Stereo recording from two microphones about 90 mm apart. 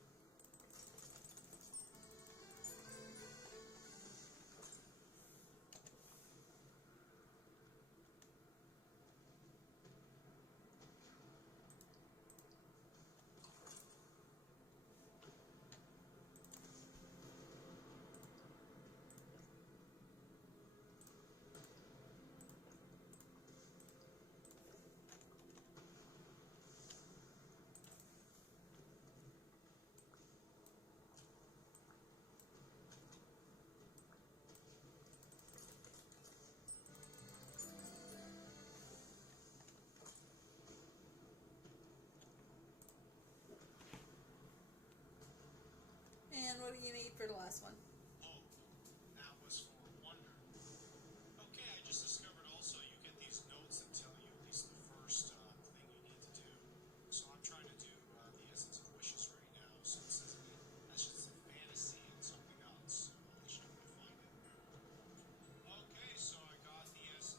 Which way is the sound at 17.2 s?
40° left (ahead or behind).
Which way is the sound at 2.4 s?
40° left (ahead or behind).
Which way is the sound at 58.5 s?
25° left (ahead or behind).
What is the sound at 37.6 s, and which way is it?
Music, 40° left (ahead or behind).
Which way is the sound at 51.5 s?
25° left (ahead or behind).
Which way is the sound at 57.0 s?
25° left (ahead or behind).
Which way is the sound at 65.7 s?
20° left (ahead or behind).